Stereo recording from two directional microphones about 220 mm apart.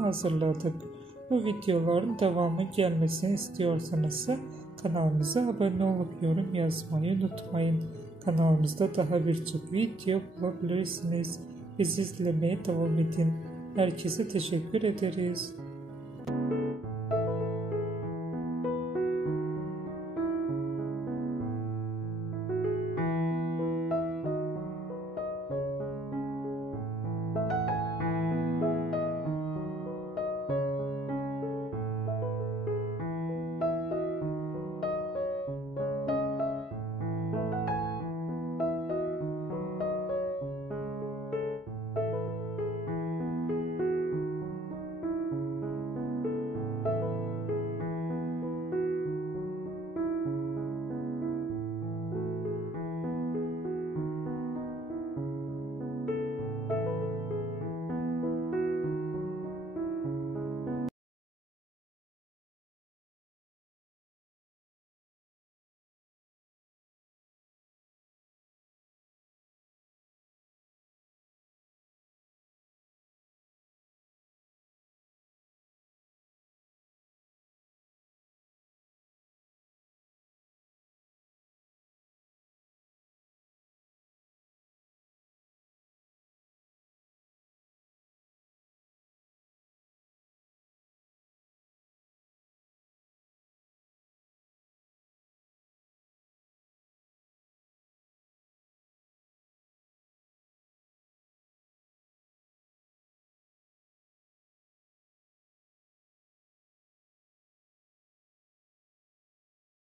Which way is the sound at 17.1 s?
Centre (ahead or behind).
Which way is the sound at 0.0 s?
25° right (ahead or behind).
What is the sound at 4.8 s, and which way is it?
A woman's voice, 25° right (ahead or behind).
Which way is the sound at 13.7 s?
25° right (ahead or behind).